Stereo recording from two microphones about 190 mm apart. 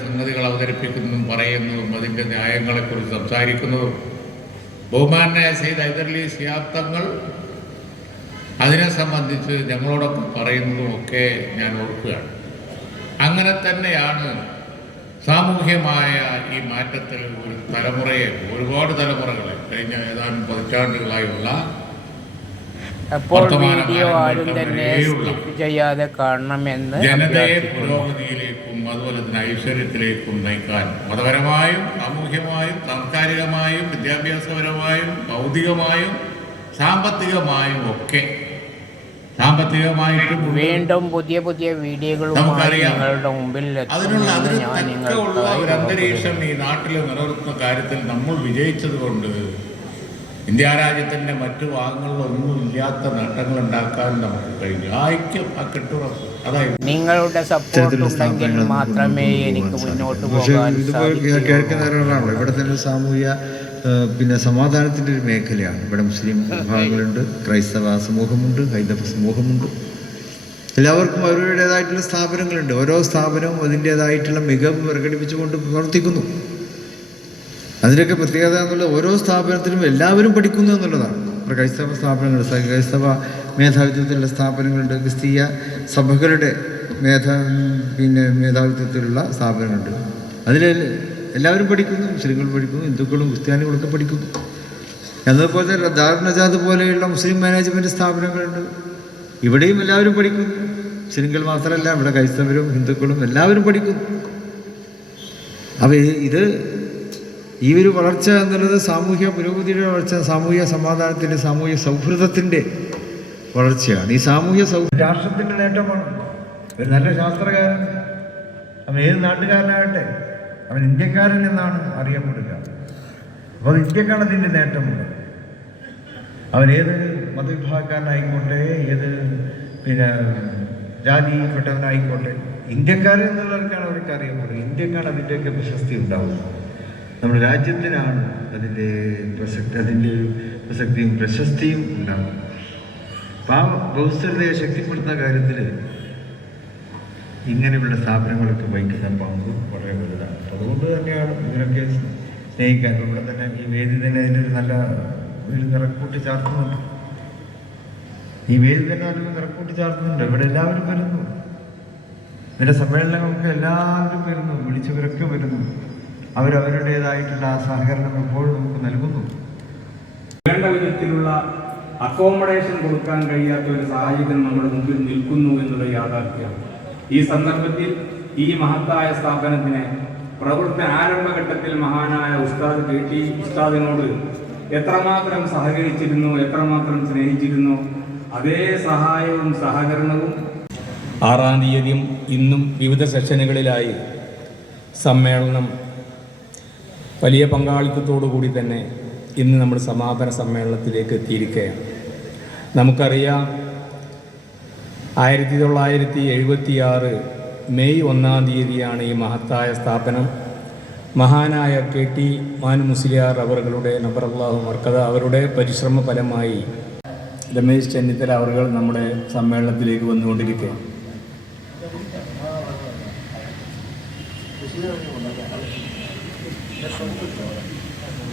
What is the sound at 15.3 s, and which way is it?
A man's voice, 70° left (ahead or behind).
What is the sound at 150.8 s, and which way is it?
A man's voice, 40° right (ahead or behind).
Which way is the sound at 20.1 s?
90° left.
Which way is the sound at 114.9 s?
35° right (ahead or behind).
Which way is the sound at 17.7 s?
70° left (ahead or behind).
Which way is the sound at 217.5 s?
20° left (ahead or behind).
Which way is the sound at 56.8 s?
Centre (ahead or behind).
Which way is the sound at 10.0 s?
65° left (ahead or behind).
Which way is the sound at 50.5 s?
80° left.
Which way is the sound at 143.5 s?
65° right (ahead or behind).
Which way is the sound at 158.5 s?
25° right (ahead or behind).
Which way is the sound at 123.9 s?
20° right (ahead or behind).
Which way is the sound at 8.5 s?
65° left (ahead or behind).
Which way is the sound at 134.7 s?
40° right (ahead or behind).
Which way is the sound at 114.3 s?
5° right (ahead or behind).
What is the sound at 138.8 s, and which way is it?
Mantra, 50° right (ahead or behind).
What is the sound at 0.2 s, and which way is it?
A man's voice, 60° left (ahead or behind).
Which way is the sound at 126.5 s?
25° right (ahead or behind).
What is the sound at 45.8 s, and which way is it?
Speech, 90° left.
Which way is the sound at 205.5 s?
15° left (ahead or behind).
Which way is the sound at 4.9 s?
65° left (ahead or behind).